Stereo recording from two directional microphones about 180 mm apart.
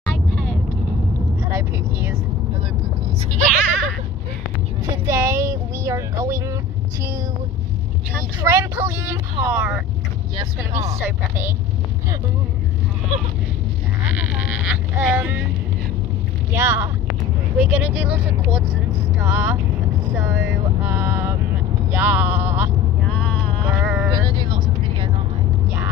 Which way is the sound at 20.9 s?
10° right (ahead or behind).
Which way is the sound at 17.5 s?
10° right (ahead or behind).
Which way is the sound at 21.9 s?
10° right (ahead or behind).